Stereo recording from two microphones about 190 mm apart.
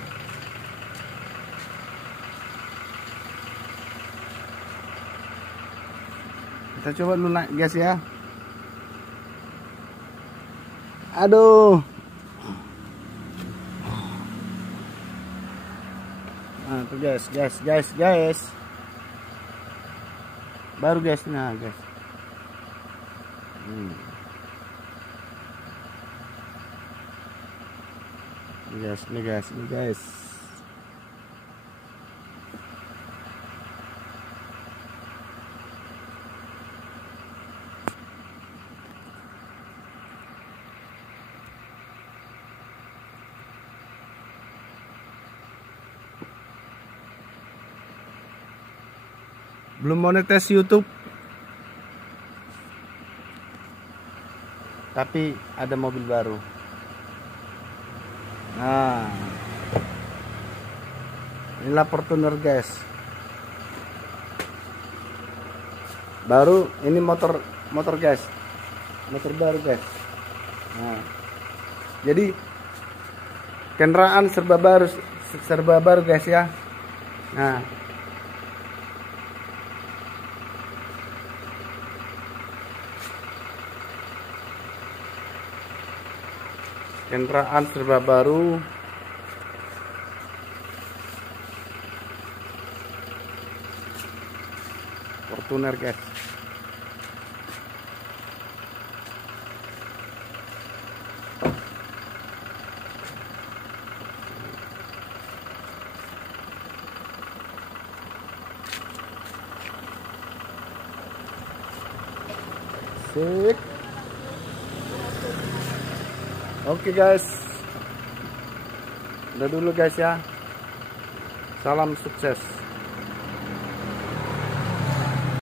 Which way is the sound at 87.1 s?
5° right (ahead or behind).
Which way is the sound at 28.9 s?
10° right (ahead or behind).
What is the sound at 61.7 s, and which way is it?
A man's voice, 10° left (ahead or behind).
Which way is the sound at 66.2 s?
5° left (ahead or behind).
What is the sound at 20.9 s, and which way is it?
Speech, 10° left (ahead or behind).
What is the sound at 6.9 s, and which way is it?
Speech, 10° right (ahead or behind).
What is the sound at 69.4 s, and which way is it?
Speech, 40° right (ahead or behind).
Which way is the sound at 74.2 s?
10° left (ahead or behind).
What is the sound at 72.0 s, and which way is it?
Speech, centre (ahead or behind).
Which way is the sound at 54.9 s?
5° right (ahead or behind).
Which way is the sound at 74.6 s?
10° right (ahead or behind).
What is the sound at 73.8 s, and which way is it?
A man's voice, 10° right (ahead or behind).